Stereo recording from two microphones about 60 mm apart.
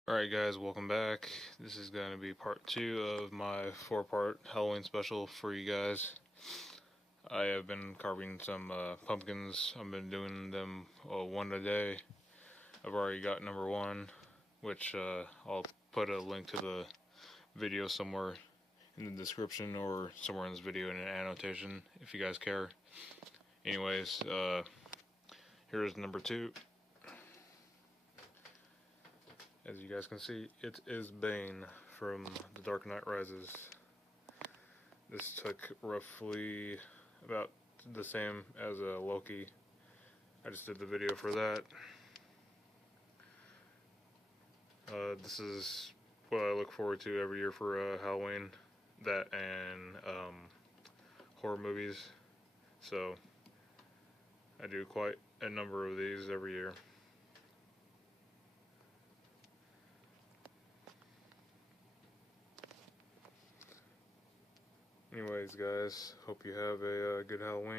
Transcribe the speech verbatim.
Alright guys, welcome back. This is going to be part two of my four part Halloween special for you guys. I have been carving some uh, pumpkins. I've been doing them uh, one a day. I've already got number one, which uh, I'll put a link to the video somewhere in the description or somewhere in this video in an annotation if you guys care. Anyways, uh, here's number two. As you guys can see, it is Bane from The Dark Knight Rises. This took roughly about the same as a Loki. I just did the video for that. Uh, this is what I look forward to every year for uh, Halloween. That and um, horror movies. So I do quite a number of these every year. Anyways guys, hope you have a uh, good Halloween.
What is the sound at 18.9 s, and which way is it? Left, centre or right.
Speech, left.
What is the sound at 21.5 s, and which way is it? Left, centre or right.
Speech, centre.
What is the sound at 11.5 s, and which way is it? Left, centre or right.
Speech, left.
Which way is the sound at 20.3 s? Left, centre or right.
Centre.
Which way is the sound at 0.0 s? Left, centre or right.
Centre.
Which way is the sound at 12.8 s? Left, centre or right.
Centre.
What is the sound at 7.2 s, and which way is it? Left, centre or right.
Speech, centre.